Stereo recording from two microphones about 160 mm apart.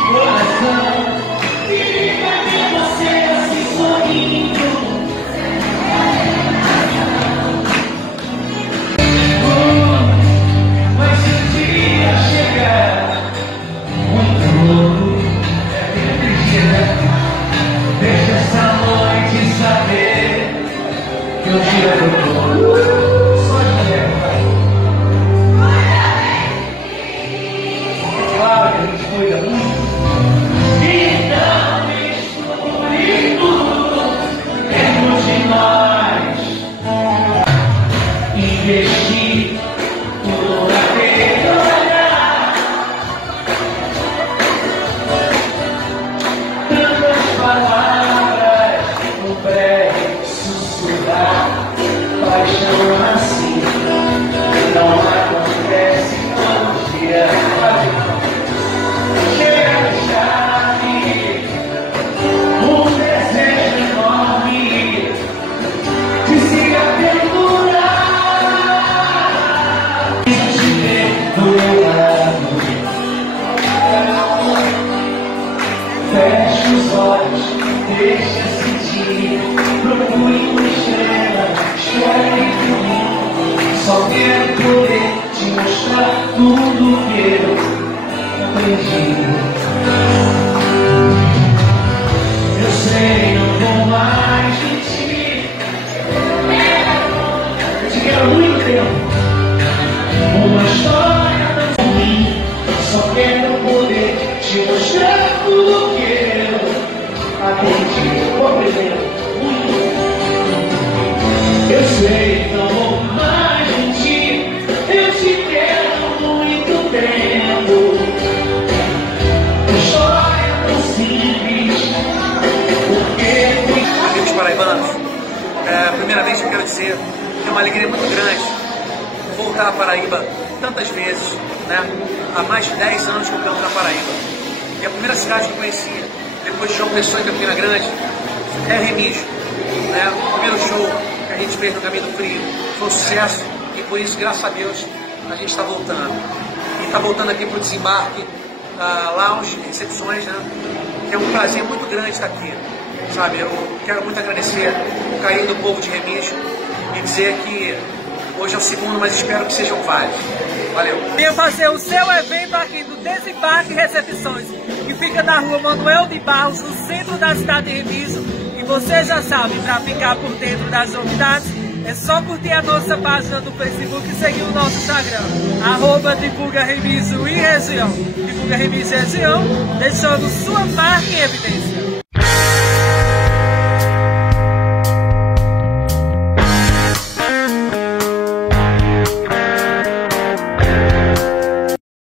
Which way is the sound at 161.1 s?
15° right (ahead or behind).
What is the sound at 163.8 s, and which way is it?
Speech, 15° right (ahead or behind).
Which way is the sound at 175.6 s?
15° right (ahead or behind).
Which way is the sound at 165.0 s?
15° right (ahead or behind).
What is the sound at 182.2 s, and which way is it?
Music, centre (ahead or behind).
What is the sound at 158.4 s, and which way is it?
A man's voice, 15° left (ahead or behind).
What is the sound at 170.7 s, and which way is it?
Speech, 15° right (ahead or behind).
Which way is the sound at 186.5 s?
Centre (ahead or behind).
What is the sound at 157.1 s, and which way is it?
Speech, 15° right (ahead or behind).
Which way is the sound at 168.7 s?
15° right (ahead or behind).